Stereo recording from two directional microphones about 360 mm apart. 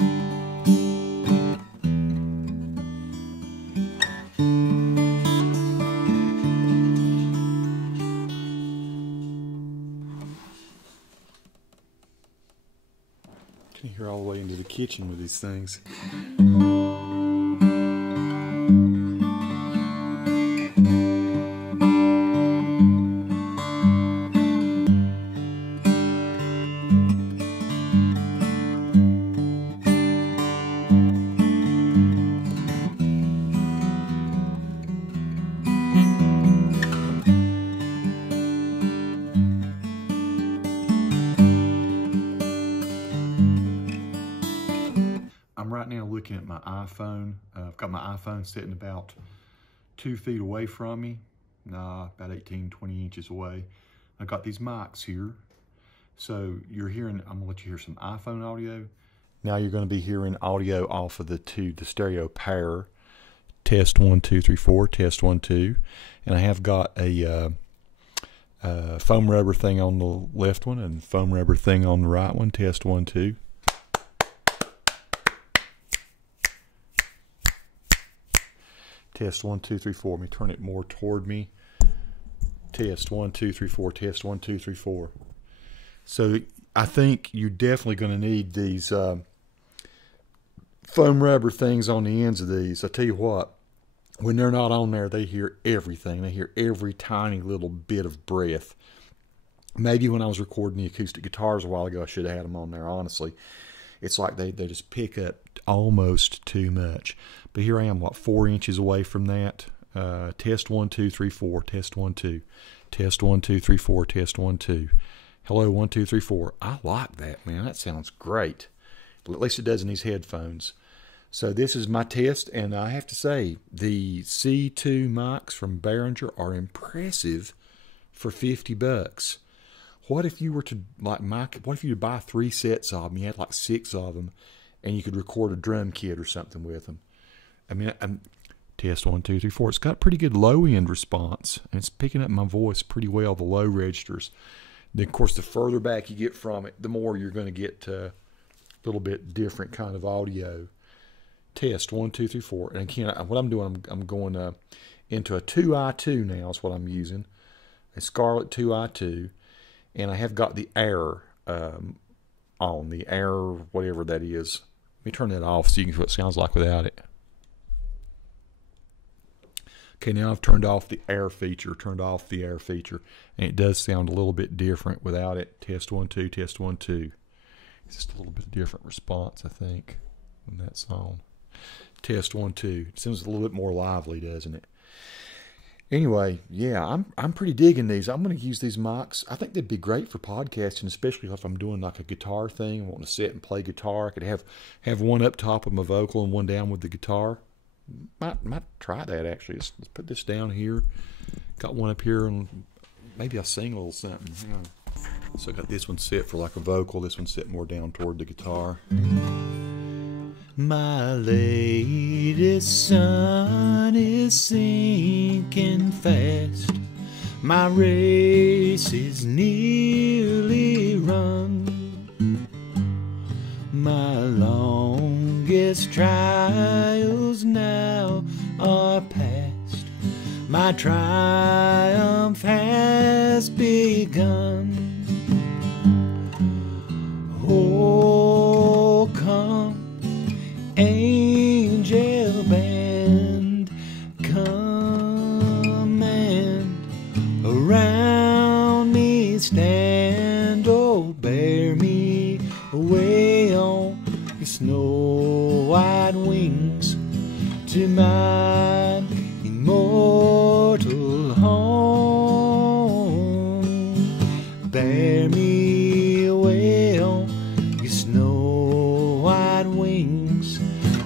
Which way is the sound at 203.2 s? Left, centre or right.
Left.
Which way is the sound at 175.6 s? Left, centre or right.
Right.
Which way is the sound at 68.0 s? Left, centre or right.
Centre.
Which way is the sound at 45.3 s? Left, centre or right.
Centre.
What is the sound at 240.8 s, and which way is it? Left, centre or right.
Music, left.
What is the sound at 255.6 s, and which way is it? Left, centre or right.
Music, left.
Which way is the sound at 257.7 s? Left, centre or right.
Centre.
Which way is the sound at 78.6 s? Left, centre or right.
Centre.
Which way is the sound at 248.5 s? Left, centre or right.
Left.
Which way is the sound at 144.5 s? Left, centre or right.
Left.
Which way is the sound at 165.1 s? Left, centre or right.
Left.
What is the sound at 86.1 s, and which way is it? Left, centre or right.
Speech, right.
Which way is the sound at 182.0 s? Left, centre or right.
Left.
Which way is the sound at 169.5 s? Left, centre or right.
Left.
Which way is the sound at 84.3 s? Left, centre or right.
Centre.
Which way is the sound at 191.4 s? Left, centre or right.
Centre.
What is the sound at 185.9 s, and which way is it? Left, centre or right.
Speech, centre.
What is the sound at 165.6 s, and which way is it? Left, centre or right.
Speech, left.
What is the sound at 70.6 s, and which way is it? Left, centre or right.
Speech, centre.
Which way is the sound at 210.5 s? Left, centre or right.
Left.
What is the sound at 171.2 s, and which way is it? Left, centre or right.
Speech, right.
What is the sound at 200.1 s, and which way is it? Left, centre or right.
Speech, left.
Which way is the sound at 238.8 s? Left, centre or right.
Left.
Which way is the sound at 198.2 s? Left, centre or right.
Centre.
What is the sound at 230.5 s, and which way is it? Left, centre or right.
Music, left.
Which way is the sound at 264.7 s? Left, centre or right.
Left.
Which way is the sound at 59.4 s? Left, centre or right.
Centre.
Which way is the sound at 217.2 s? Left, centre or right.
Left.